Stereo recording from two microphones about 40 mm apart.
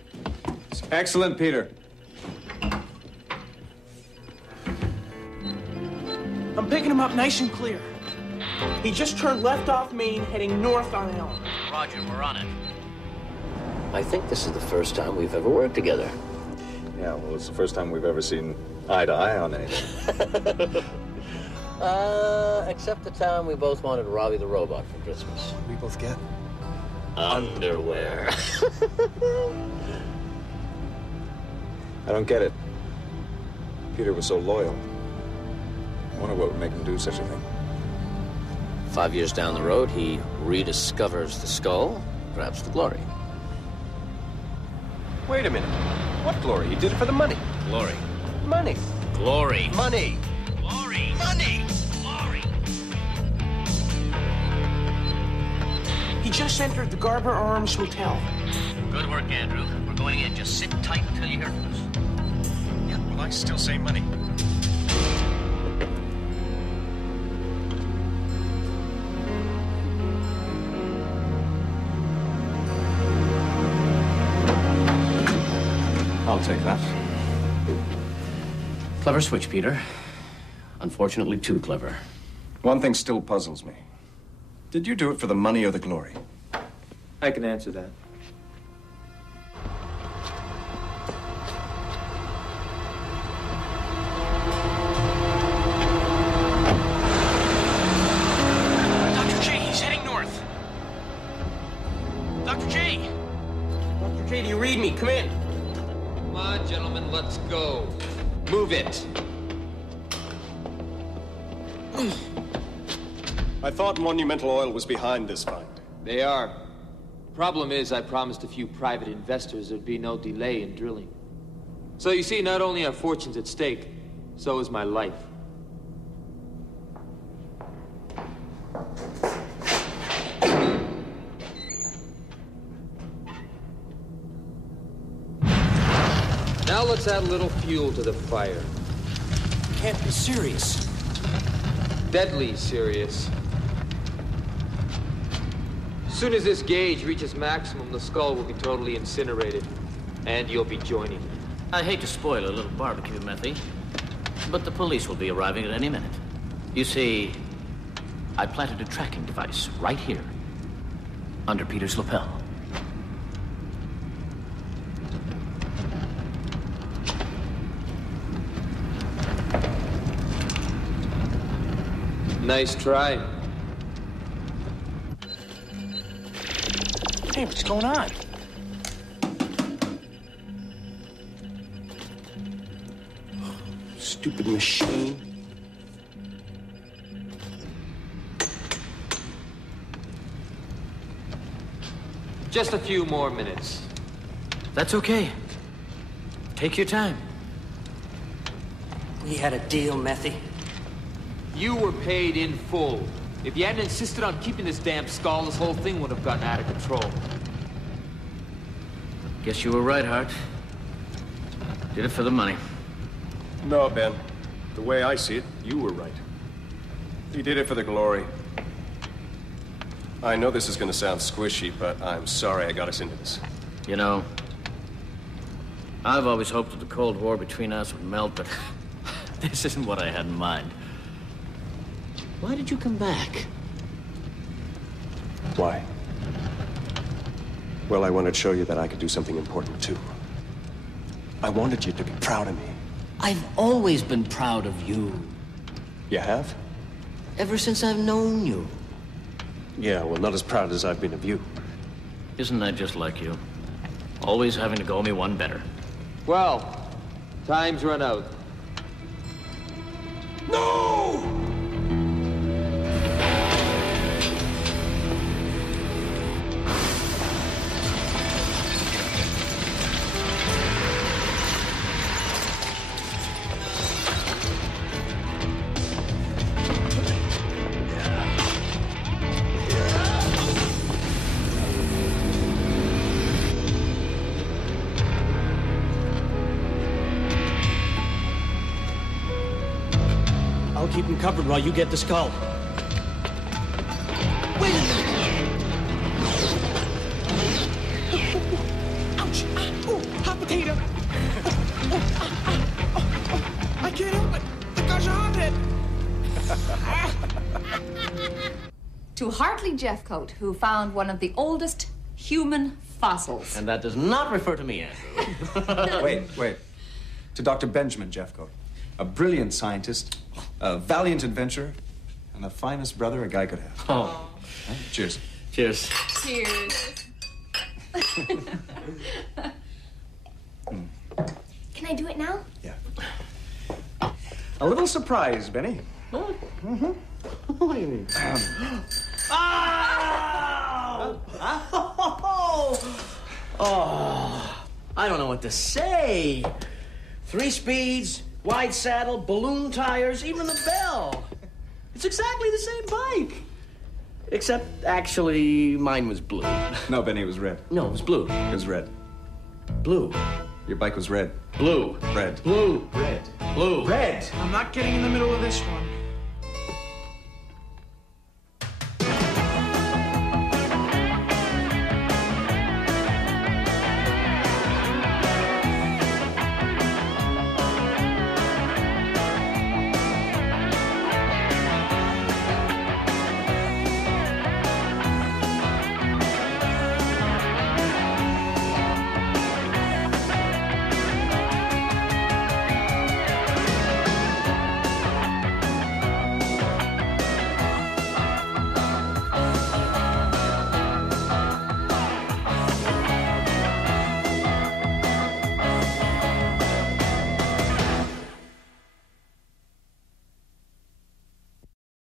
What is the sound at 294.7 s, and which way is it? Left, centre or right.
Music, right.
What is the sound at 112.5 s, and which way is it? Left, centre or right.
Music, right.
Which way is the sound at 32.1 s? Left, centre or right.
Centre.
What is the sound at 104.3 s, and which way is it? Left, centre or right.
Music, centre.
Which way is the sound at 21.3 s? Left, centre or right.
Centre.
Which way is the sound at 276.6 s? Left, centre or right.
Right.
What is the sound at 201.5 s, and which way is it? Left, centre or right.
A man's voice, centre.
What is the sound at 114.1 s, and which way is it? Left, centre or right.
Speech, centre.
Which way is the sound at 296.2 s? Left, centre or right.
Right.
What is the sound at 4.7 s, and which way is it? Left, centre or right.
Music, centre.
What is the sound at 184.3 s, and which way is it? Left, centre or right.
Speech, centre.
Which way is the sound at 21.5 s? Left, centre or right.
Right.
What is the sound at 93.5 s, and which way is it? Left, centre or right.
Music, right.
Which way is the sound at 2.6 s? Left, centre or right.
Right.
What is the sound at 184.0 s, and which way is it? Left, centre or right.
Music, centre.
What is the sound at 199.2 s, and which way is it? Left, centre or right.
A man's voice, centre.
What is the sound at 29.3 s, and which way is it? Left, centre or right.
Music, right.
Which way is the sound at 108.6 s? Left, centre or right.
Centre.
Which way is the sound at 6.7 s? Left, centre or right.
Centre.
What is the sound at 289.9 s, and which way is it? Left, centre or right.
Music, right.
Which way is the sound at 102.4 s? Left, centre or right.
Centre.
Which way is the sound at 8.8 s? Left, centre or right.
Centre.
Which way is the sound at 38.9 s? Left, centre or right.
Centre.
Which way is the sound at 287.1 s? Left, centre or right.
Right.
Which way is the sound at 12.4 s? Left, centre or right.
Right.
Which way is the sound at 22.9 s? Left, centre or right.
Centre.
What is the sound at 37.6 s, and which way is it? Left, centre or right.
Music, right.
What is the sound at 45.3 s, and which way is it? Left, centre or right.
Speech, centre.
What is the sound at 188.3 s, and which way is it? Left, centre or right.
Hammer, right.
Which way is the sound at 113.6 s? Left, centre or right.
Centre.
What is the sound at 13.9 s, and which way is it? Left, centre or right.
Speech, centre.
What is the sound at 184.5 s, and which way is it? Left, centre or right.
A man's voice, centre.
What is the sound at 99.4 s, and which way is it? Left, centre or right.
Vehicle, centre.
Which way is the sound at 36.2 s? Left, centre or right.
Centre.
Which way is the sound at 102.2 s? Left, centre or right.
Right.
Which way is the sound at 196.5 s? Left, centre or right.
Centre.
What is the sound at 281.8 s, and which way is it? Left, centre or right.
Vehicle, right.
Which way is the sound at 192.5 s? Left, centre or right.
Centre.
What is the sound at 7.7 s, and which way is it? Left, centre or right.
Music, centre.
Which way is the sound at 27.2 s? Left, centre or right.
Centre.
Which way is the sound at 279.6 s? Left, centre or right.
Right.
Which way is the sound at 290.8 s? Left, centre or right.
Centre.